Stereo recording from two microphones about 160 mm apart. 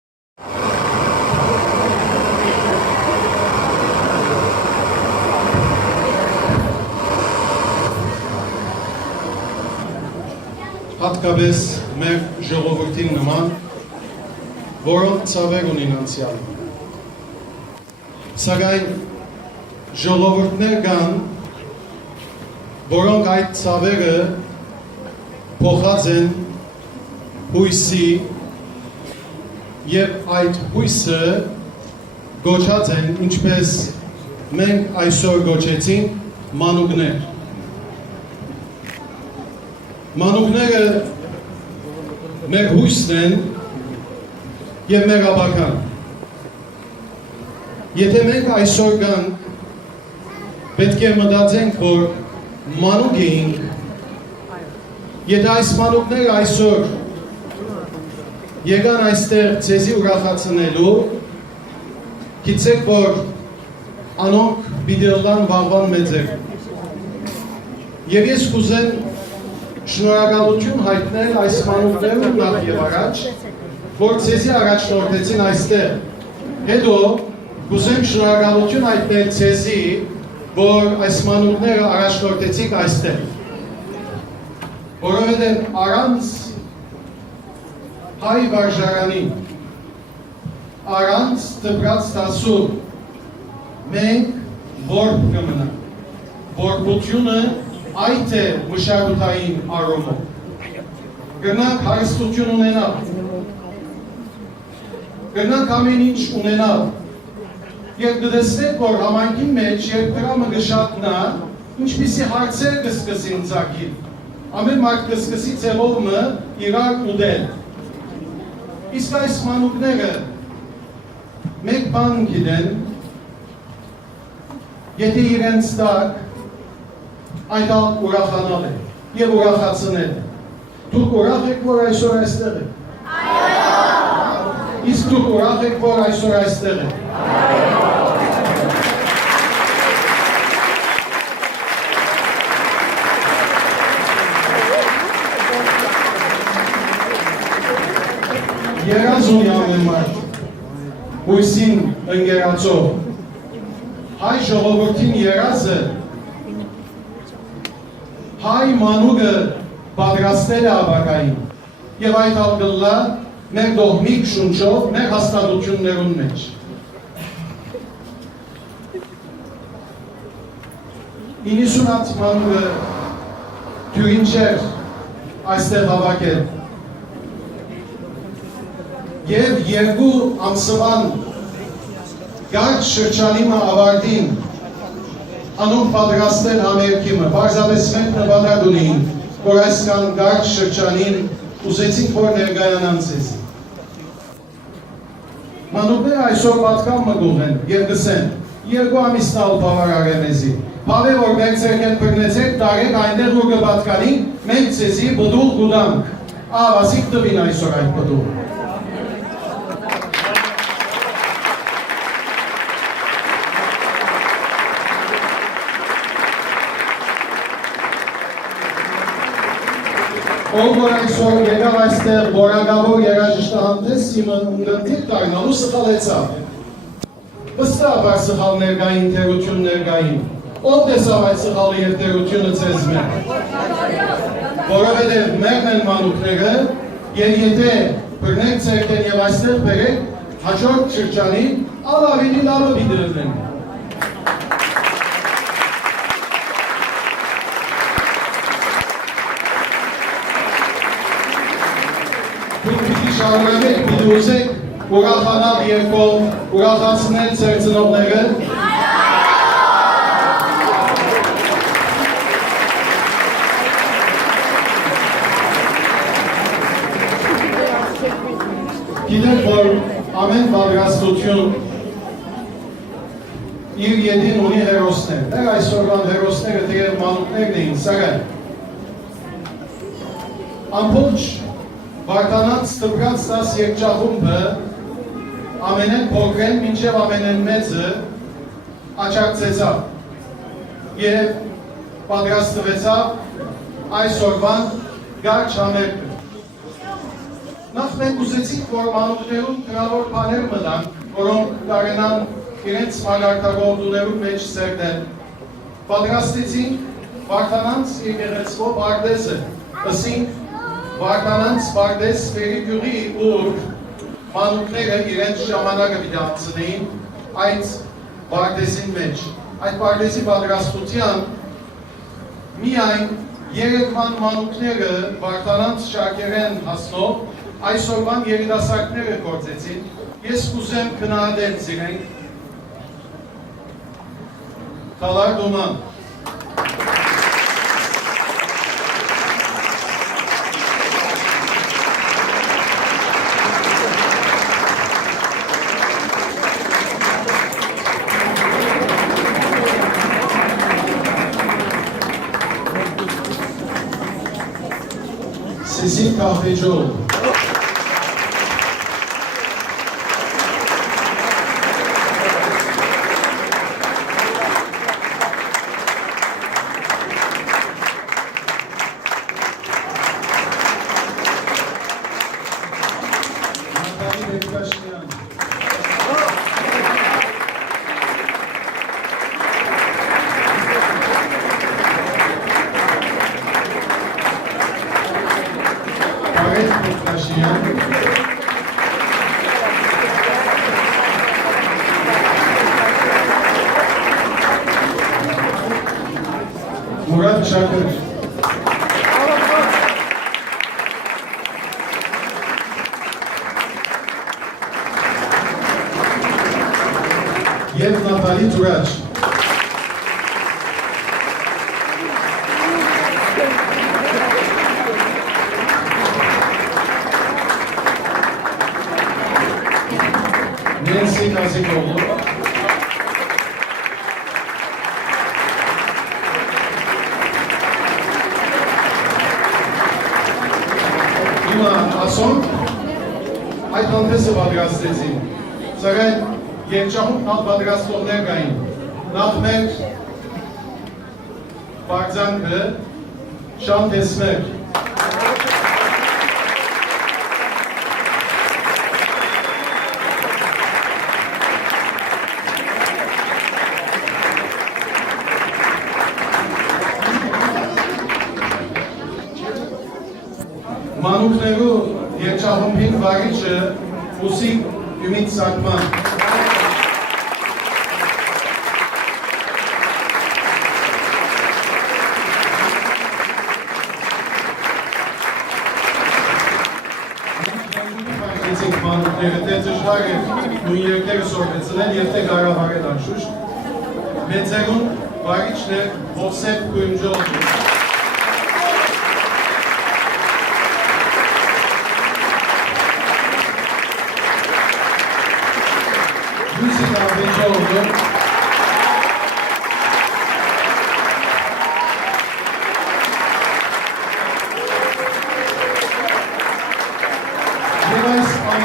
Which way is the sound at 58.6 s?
60° left (ahead or behind).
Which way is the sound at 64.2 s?
60° left (ahead or behind).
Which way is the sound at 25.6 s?
55° left (ahead or behind).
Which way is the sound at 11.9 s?
60° left (ahead or behind).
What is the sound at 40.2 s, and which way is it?
A man's voice, 55° left (ahead or behind).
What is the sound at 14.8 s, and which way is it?
A man's voice, 60° left (ahead or behind).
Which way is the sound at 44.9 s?
55° left (ahead or behind).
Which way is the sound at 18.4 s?
55° left (ahead or behind).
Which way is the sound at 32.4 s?
55° left (ahead or behind).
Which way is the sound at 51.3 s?
60° left (ahead or behind).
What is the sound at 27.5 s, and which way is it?
A man's voice, 55° left (ahead or behind).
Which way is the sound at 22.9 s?
60° left (ahead or behind).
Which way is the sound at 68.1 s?
60° left (ahead or behind).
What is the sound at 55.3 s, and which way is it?
A man's voice, 60° left (ahead or behind).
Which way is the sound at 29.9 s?
55° left (ahead or behind).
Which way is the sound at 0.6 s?
60° left (ahead or behind).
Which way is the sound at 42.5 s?
60° left (ahead or behind).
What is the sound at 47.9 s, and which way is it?
A man's voice, 55° left (ahead or behind).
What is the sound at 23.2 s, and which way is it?
A man's voice, 55° left (ahead or behind).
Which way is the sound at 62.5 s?
60° left (ahead or behind).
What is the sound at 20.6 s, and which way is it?
A man's voice, 55° left (ahead or behind).